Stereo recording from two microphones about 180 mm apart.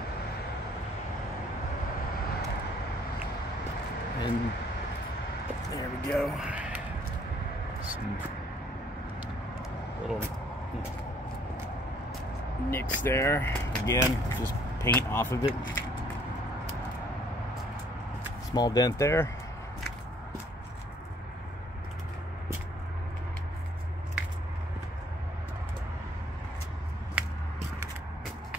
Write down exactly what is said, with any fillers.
And there we go. Some little nicks there. Again, just paint off of it. Small dent there.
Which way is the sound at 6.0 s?
Centre (ahead or behind).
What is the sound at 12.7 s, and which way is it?
Speech, 15° left (ahead or behind).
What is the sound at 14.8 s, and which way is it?
Speech, 15° left (ahead or behind).